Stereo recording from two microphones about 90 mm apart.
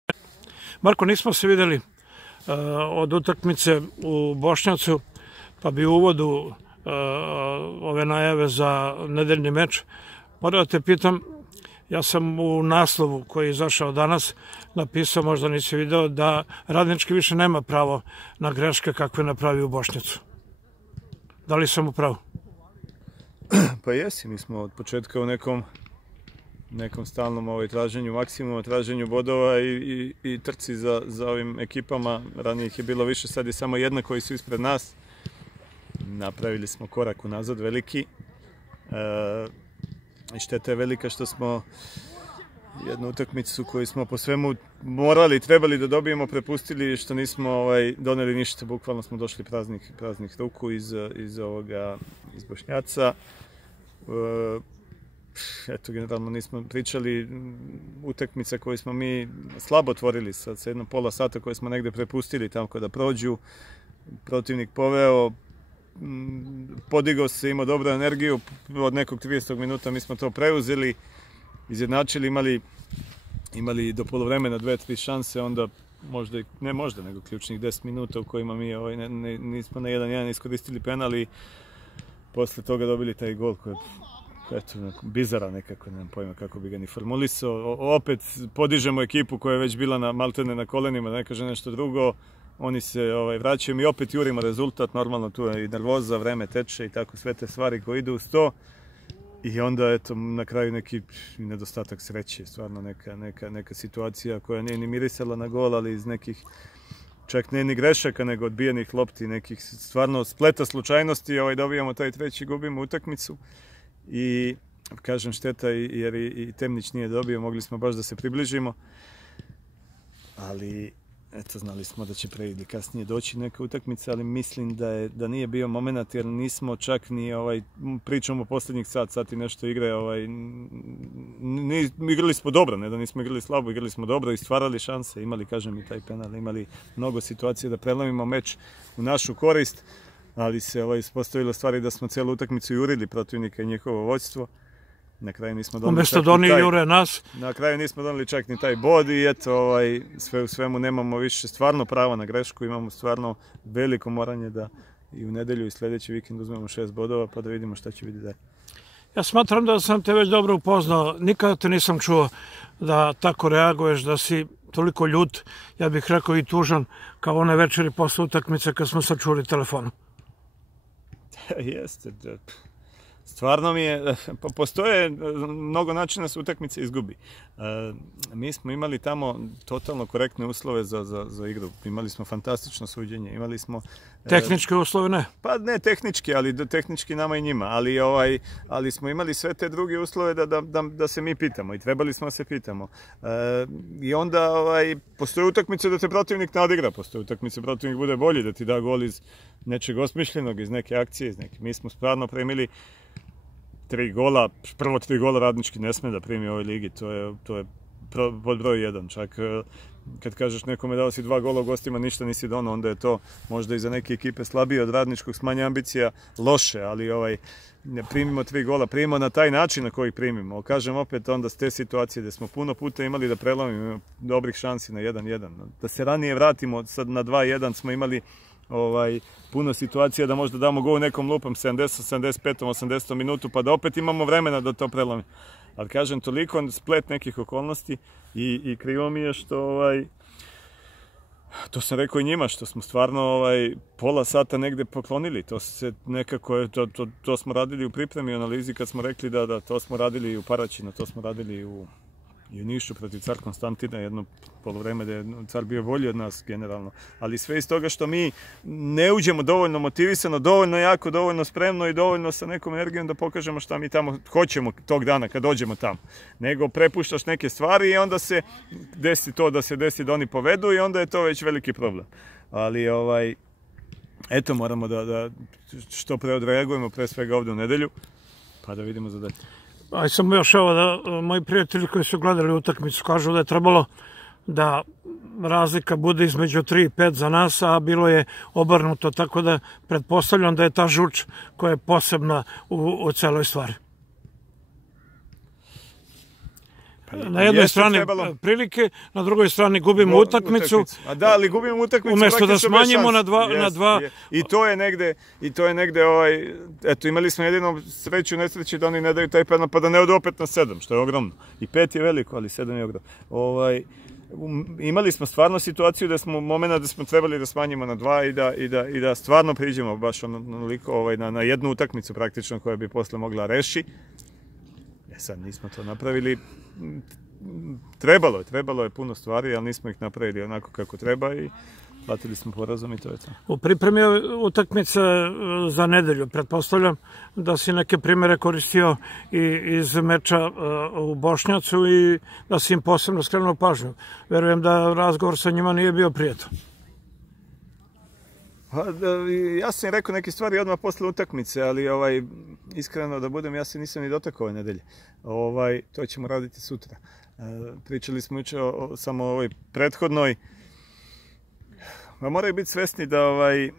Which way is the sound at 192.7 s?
5° left (ahead or behind).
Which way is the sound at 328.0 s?
10° right (ahead or behind).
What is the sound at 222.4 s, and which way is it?
Speech, 5° right (ahead or behind).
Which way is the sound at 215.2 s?
Centre (ahead or behind).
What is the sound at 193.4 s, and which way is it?
Speech, 40° right (ahead or behind).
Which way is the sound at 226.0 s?
20° right (ahead or behind).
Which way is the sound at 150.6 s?
Centre (ahead or behind).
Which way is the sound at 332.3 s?
15° left (ahead or behind).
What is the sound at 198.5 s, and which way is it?
Speech, centre (ahead or behind).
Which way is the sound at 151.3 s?
35° right (ahead or behind).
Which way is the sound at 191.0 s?
30° right (ahead or behind).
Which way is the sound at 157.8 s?
10° left (ahead or behind).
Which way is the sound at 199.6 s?
10° right (ahead or behind).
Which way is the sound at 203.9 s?
10° left (ahead or behind).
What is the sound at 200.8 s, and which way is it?
Speech, 5° left (ahead or behind).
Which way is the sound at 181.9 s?
Centre (ahead or behind).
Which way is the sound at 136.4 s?
5° left (ahead or behind).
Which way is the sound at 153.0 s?
20° right (ahead or behind).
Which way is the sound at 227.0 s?
10° right (ahead or behind).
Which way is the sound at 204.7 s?
10° left (ahead or behind).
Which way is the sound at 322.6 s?
15° right (ahead or behind).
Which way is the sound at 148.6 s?
30° right (ahead or behind).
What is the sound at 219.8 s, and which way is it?
Speech, centre (ahead or behind).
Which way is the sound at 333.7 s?
45° left (ahead or behind).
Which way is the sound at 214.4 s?
25° right (ahead or behind).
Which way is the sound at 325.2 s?
5° right (ahead or behind).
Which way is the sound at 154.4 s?
5° left (ahead or behind).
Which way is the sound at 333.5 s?
30° left (ahead or behind).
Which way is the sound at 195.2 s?
5° left (ahead or behind).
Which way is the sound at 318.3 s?
5° right (ahead or behind).